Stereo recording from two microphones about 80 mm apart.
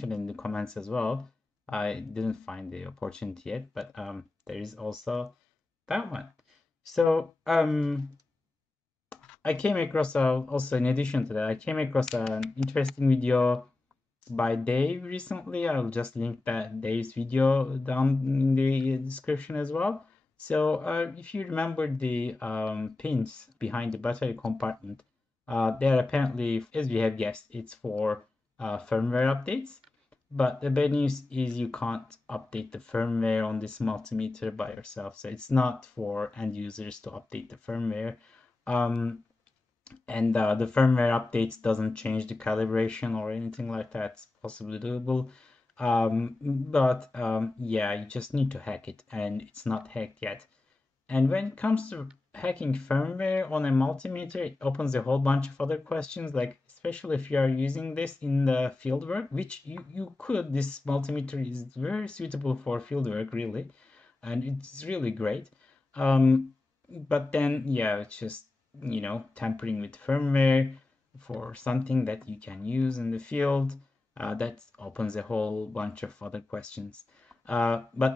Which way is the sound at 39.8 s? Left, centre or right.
Centre.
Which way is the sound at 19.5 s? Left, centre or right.
Centre.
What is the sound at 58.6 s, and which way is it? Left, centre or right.
Speech, centre.